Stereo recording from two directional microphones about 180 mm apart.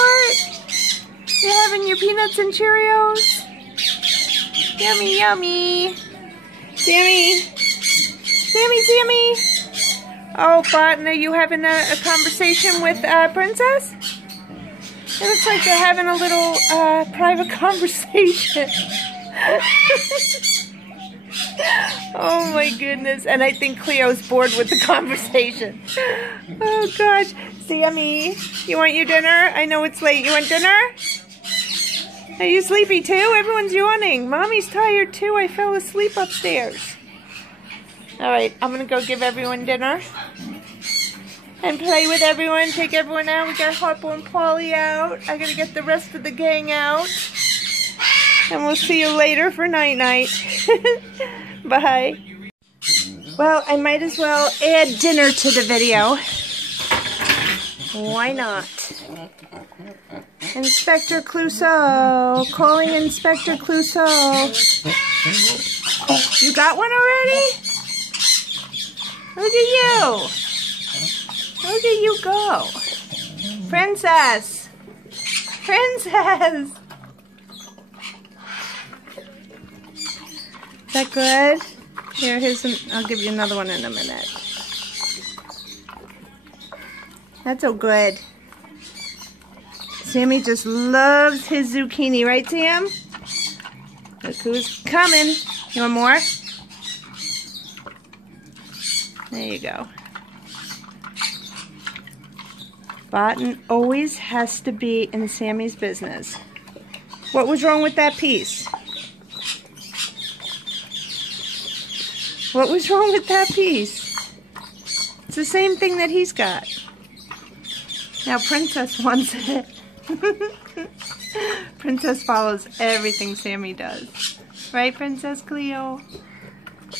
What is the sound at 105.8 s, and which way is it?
Speech, 10° right (ahead or behind).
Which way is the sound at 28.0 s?
10° left (ahead or behind).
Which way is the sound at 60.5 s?
15° right (ahead or behind).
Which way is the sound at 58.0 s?
5° right (ahead or behind).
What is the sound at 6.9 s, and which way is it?
Speech, 45° left (ahead or behind).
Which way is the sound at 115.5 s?
15° right (ahead or behind).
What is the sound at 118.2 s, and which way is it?
Speech, centre (ahead or behind).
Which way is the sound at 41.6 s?
Centre (ahead or behind).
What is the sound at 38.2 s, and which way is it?
Speech, centre (ahead or behind).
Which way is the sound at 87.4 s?
20° right (ahead or behind).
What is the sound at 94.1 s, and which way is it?
Speech, 10° left (ahead or behind).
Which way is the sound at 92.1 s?
10° left (ahead or behind).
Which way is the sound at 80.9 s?
5° right (ahead or behind).